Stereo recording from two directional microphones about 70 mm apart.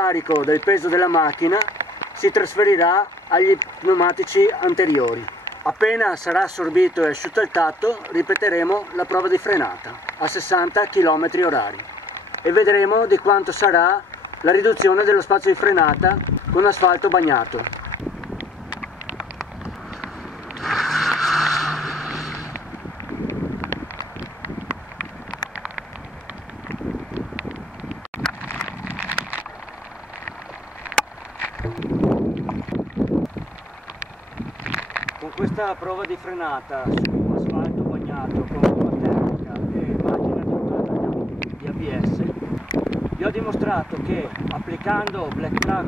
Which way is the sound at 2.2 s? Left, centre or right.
Left.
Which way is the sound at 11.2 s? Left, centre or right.
Left.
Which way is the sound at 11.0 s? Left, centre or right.
Left.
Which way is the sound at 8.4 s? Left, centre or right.
Left.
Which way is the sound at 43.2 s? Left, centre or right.
Centre.